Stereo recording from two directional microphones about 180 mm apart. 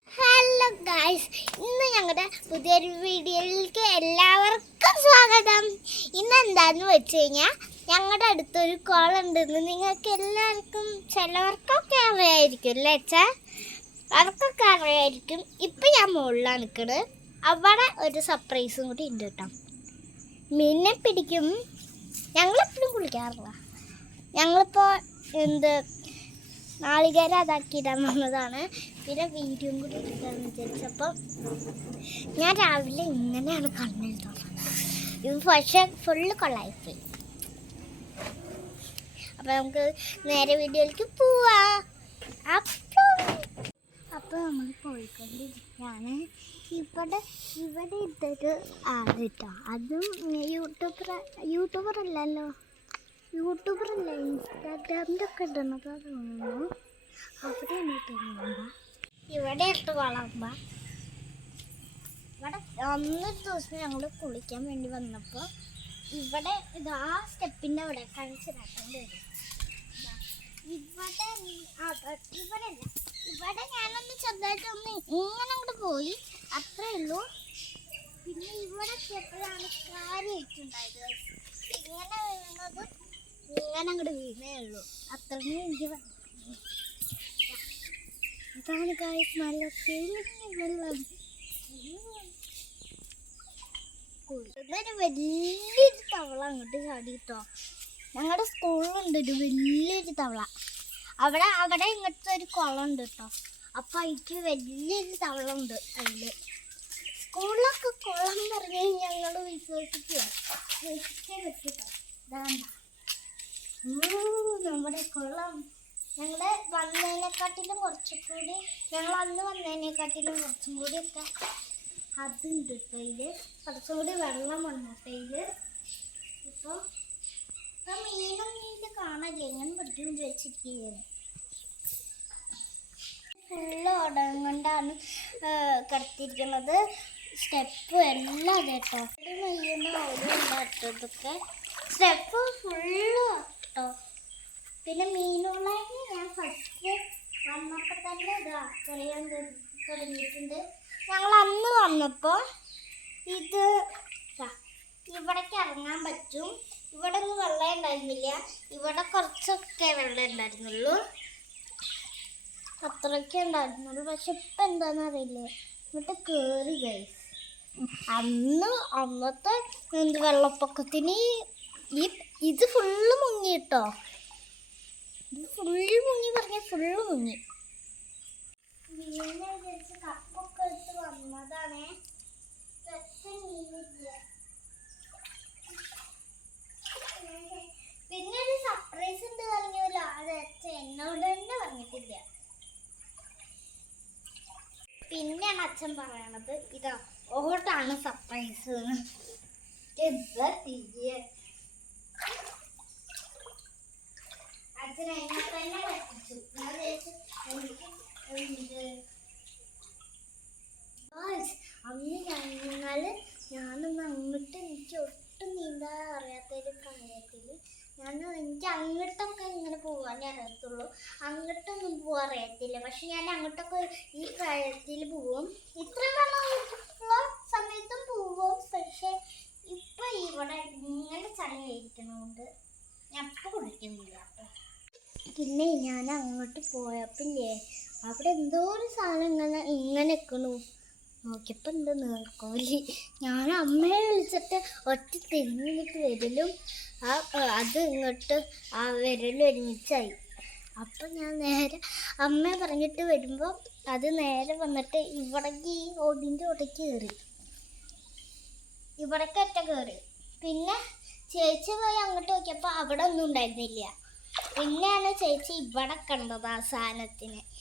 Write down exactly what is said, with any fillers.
Hello guys, ഇന്ന് ഞങ്ങളുടെ പുതിയൊരു വീഡിയോയിലേക്ക് എല്ലാവർക്കും സ്വാഗതം. ഇന്ന് എന്താന്ന് വെച്ച് കഴിഞ്ഞാൽ ഞങ്ങളുടെ അടുത്തൊരു കുളമുണ്ടെന്ന് നിങ്ങൾക്ക് എല്ലാവർക്കും ചിലവർക്കൊക്കെ അറിയായിരിക്കും അല്ലേ അച്ഛാ? അവർക്കൊക്കെ അറിയായിരിക്കും. ഇപ്പം ഞാൻ മുകളിലാണ് നിൽക്കുന്നത്. അവിടെ ഒരു സർപ്രൈസും കൂടി ഉണ്ട് കേട്ടോ. മീനെ പിടിക്കും. ഞങ്ങളെപ്പോഴും കുളിക്കാറില്ല. ഞങ്ങളിപ്പോൾ എന്ത് നാളികേരം അതാക്കിയിടാൻ വന്നതാണ്. പിന്നെ വീഡിയോ കൂടി എടുക്കാമെന്ന് വിചാരിച്ചപ്പോൾ ഞാൻ രാവിലെ ഇങ്ങനെയാണ് കണ്ണെഴുതുന്നത്. ഇത് പക്ഷേ ഫുള്ള് കൊള്ളായിപ്പോയി. അപ്പോൾ നമുക്ക് നേരെ വീഡിയോയിലേക്ക് പോവാം. അപ്പം അപ്പോൾ നമ്മൾ പോയിക്കൊണ്ടിരിക്കുകയാണ്. ഇവിടെ ഇവിടെ ഇതൊരു ആളിട്ടോ, അതും യൂട്യൂബർ യൂട്യൂബർ അല്ലല്ലോ യൂട്യൂബർ അല്ല ഇൻസ്റ്റാഗ്രാമിൻ്റെ ഒക്കെ ഇടുന്നത് തോന്നുന്നു. അവിടെ ഇട്ടുമ്പ ഇവിടെ ഇട്ട് വളമ്പ ഇവിടെ ഒന്നൊരു ദിവസം ഞങ്ങൾ കുളിക്കാൻ വേണ്ടി വന്നപ്പോൾ ഇവിടെ ഇത് ആ സ്റ്റെപ്പിൻ്റെ അവിടെ കഴിച്ചിടാക്കേണ്ടി വരും. ഇവിടെ ഇവിടെ അല്ല ഇവിടെ ഞാനൊന്ന് ചെറുതായിട്ടൊന്ന് ഇങ്ങനെ അങ്ങോട്ട് പോയി, അത്രേ ഉള്ളൂ. പിന്നെ ഇവിടെ എപ്പോഴാണ് കാര്യമായിട്ടുണ്ടായത്. ഇങ്ങനെ വീഴുന്നത് ഇങ്ങനെ അങ്ങോട്ട് വീണേ ഉള്ളൂ, അത്രയും എനിക്ക് അതാണ് കാര്യം. നല്ല തെളിഞ്ഞ വെള്ളം വലിയൊരു തവള അങ്ങോട്ട് ചാടിയിട്ടോ. ഞങ്ങളുടെ സ്കൂളിലുണ്ട് ഒരു വലിയൊരു തവള. അവിടെ അവിടെ ഇങ്ങനത്തെ ഒരു കുളം ഉണ്ട് കേട്ടോ. അപ്പം അതിക്ക് വലിയൊരു തവള ഉണ്ട് അതിൽ. സ്കൂളിലൊക്കെ കുളം പറഞ്ഞ് ഞങ്ങൾ വിശ്വസിക്കുക വിശ്വസിച്ചേ പറ്റിട്ടോ. ഇതാണ്ട നമ്മുടെ കുളം. ഞങ്ങൾ വന്നതിനെക്കാട്ടിലും കുറച്ചും കൂടി ഞങ്ങൾ അന്ന് വന്നതിനെക്കാട്ടിലും കുറച്ചും കൂടിയൊക്കെ അതുണ്ട് കേട്ടോ. ഇതിൽ കുറച്ചും കൂടി വെള്ളം വന്നോട്ടോ. ഇതിൽ ഇപ്പോൾ ഇപ്പം മീനൊന്നും ഇതിൽ കാണാനില്ല. എങ്ങനെ പഠിക്കും വിചാരിച്ചിരിക്കുകയാണ്. ഫുള്ള് ഓടം കൊണ്ടാണ് കിടത്തിയിരിക്കുന്നത്. സ്റ്റെപ്പ് എല്ലാം കേട്ടോ. ഒരു മെയ്യുന്ന ഓരോ ഉണ്ടാട്ടതൊക്കെ സ്റ്റെപ്പ് ഫുള്ള് കേട്ടോ. പിന്നെ മീനുകളായിട്ട് ഞാൻ ഫസ്റ്റ് വന്നപ്പോൾ തന്നെ ഇതാ പറയാൻ തുടങ്ങിയിട്ടുണ്ട്. ഞങ്ങൾ അന്ന് വന്നപ്പോൾ ഇത് ഇവിടേക്ക് ഇറങ്ങാൻ പറ്റും. ഇവിടെ ഒന്നും വെള്ളം ഉണ്ടായിരുന്നില്ല. ഇവിടെ കുറച്ചൊക്കെ വെള്ളം ഉണ്ടായിരുന്നുള്ളൂ, അത്രയൊക്കെ ഉണ്ടായിരുന്നുള്ളൂ. പക്ഷെ ഇപ്പം എന്താണെന്ന് അറിയില്ലേ, ഇവിടെ കയറി ഗൈസ്. അന്ന് അന്നത്തെ എന്ത് വെള്ളപ്പൊക്കത്തിന് ഈ ഇത് ഫുള്ള് മുങ്ങി കേട്ടോ. ഇത് ഫുള്ള് മുങ്ങി പറഞ്ഞാൽ ഫുള്ള് മുങ്ങി. മീനെ വിചാരിച്ച് കപ്പൊക്കെ എടുത്ത് വന്നതാണേ. മീനില്ല. പിന്നെ ഒരു സർപ്രൈസ് ഉണ്ട് പറഞ്ഞല്ലോ, അത് അച്ഛൻ എന്നോട് തന്നെ പറഞ്ഞിട്ടില്ല. പിന്നെയാണ് അച്ഛൻ പറയണത് ഇതാ ഓട്ടാണ് സർപ്രൈസ്. എന്താ തീയ അച്ഛൻ എന്നെ തന്നെ പറ്റിച്ചു. ഞാൻ അന്ന് ഞങ്ങൾ ഞാനൊന്ന് അങ്ങോട്ട് എനിക്ക് ഒട്ടും നീന്താൻ അറിയാത്തൊരു പ്രായത്തിൽ ഞാൻ എനിക്ക് അങ്ങോട്ടൊക്കെ ഇങ്ങനെ പോകാനേ അറിയത്തുള്ളൂ. അങ്ങോട്ടൊന്നും പോകാൻ അറിയത്തില്ല. പക്ഷെ ഞാൻ അങ്ങോട്ടൊക്കെ ഈ പ്രായത്തിൽ പോവും. ഇത്ര വെള്ളമുള്ള സമയത്തും പോവും. പക്ഷെ ഇപ്പം ഇവിടെ ഇങ്ങനെ ചളിയായിരിക്കണോണ്ട് ഞാൻ അപ്പം കുടിക്കുന്നില്ല. പിന്നെ ഞാൻ അങ്ങോട്ട് പോയപ്പില്ലേ അവിടെ എന്തോ ഒരു സാധനം ഇങ്ങനെ ഇങ്ങനെ നിൽക്കണു. നോക്കിയപ്പോൾ എന്താ നീർക്കോലി. ഞാൻ അമ്മയെ വിളിച്ചിട്ട് ഒറ്റ തിരിഞ്ഞിട്ട് വരലും ആ അത് ഇങ്ങോട്ട് ആ വിരലും ഒരുമിച്ചായി. അപ്പം ഞാൻ നേരെ അമ്മയെ പറഞ്ഞിട്ട് വരുമ്പോൾ അത് നേരെ വന്നിട്ട് ഇവിടേക്ക് ഈ ഓടിൻ്റെ ഒടയ്ക്ക് കയറി, ഇവിടേക്ക് ഒറ്റ കയറി. പിന്നെ ചേച്ചി പോയി അങ്ങോട്ട് നോക്കിയപ്പോൾ അവിടെ ഒന്നും ഉണ്ടായിരുന്നില്ല. പിന്നെയാണ് ചേച്ചി ഇവിടെ കണ്ടത് ആ സാധനത്തിന്.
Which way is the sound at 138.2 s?
25° left (ahead or behind).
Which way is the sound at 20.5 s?
10° left (ahead or behind).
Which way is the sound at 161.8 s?
25° left (ahead or behind).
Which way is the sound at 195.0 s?
Centre (ahead or behind).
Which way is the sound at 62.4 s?
5° right (ahead or behind).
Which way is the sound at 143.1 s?
25° left (ahead or behind).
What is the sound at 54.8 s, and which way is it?
Speech, 25° left (ahead or behind).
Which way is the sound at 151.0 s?
5° right (ahead or behind).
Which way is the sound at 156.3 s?
10° left (ahead or behind).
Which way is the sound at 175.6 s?
5° right (ahead or behind).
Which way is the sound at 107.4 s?
5° right (ahead or behind).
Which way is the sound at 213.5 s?
Centre (ahead or behind).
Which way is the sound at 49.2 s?
15° left (ahead or behind).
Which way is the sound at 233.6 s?
5° right (ahead or behind).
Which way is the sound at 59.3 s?
Centre (ahead or behind).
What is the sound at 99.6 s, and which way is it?
Speech, 35° left (ahead or behind).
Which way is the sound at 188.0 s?
5° right (ahead or behind).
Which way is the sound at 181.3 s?
5° right (ahead or behind).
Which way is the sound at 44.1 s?
20° left (ahead or behind).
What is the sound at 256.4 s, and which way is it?
A child's voice, 15° right (ahead or behind).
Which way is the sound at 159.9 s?
65° left (ahead or behind).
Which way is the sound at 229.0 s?
5° right (ahead or behind).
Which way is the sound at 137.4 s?
50° left (ahead or behind).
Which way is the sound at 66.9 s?
Centre (ahead or behind).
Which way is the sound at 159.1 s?
40° left (ahead or behind).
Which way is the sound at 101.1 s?
5° right (ahead or behind).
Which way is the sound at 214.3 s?
Centre (ahead or behind).